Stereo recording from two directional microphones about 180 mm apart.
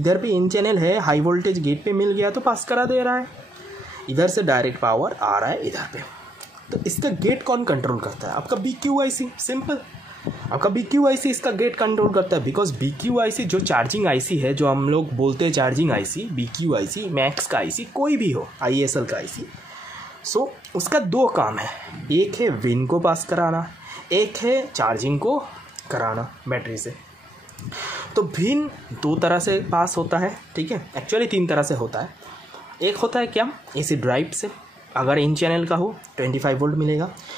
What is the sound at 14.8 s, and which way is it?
Speech, 30° right (ahead or behind).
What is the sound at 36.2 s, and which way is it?
Speech, 15° right (ahead or behind).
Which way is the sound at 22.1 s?
20° right (ahead or behind).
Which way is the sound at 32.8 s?
5° right (ahead or behind).